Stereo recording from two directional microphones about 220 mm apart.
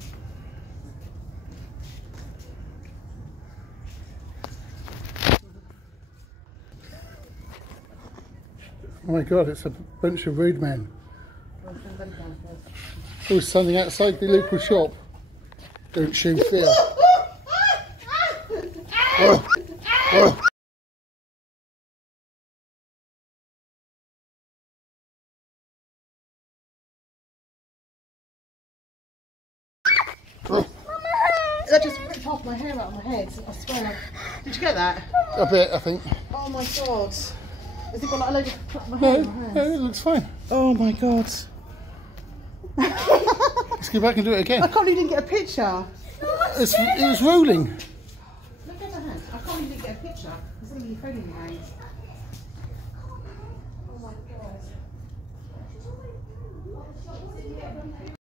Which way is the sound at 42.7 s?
20° right (ahead or behind).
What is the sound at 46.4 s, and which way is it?
Speech, 10° right (ahead or behind).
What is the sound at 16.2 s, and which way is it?
A man's voice, 15° right (ahead or behind).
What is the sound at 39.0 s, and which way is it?
Speech, 25° right (ahead or behind).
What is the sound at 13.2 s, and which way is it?
A man's voice, 15° right (ahead or behind).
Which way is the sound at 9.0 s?
10° right (ahead or behind).